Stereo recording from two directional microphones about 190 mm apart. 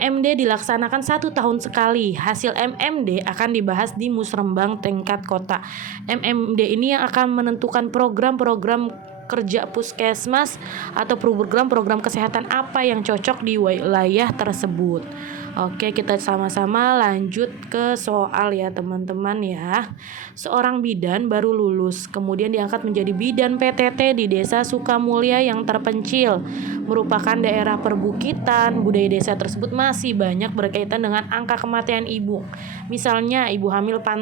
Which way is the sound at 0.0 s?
40° right (ahead or behind).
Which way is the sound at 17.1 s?
45° right (ahead or behind).